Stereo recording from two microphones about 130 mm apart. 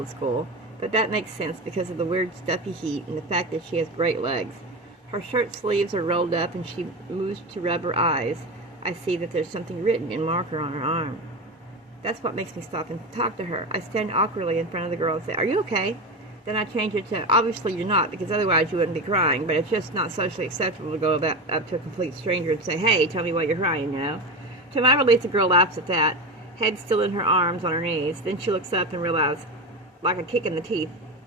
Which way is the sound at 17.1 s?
45° right (ahead or behind).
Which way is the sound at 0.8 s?
50° right (ahead or behind).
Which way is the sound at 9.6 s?
50° right (ahead or behind).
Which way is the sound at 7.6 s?
45° right (ahead or behind).